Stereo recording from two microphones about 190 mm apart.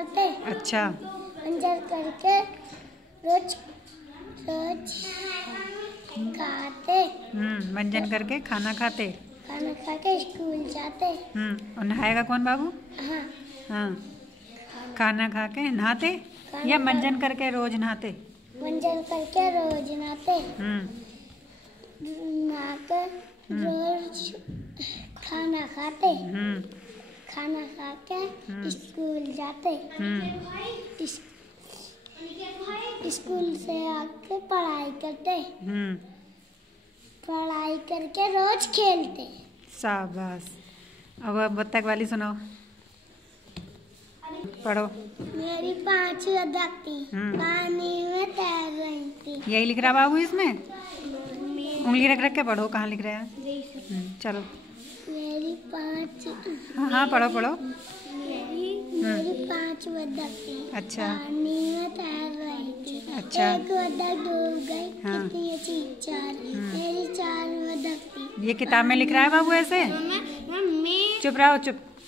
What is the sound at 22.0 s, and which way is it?
Child singing, 15° right (ahead or behind).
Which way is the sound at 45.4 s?
25° right (ahead or behind).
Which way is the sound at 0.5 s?
Centre (ahead or behind).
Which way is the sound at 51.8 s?
Centre (ahead or behind).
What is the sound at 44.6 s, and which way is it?
A woman's voice, 10° left (ahead or behind).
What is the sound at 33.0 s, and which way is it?
Child singing, 20° right (ahead or behind).